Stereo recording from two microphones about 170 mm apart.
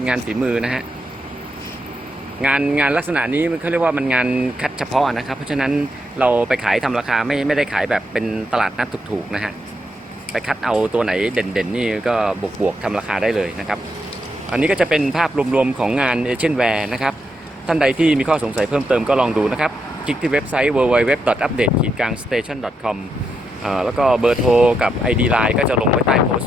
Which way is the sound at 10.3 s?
Centre (ahead or behind).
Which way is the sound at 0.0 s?
5° right (ahead or behind).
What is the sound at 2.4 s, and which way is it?
Speech, 5° right (ahead or behind).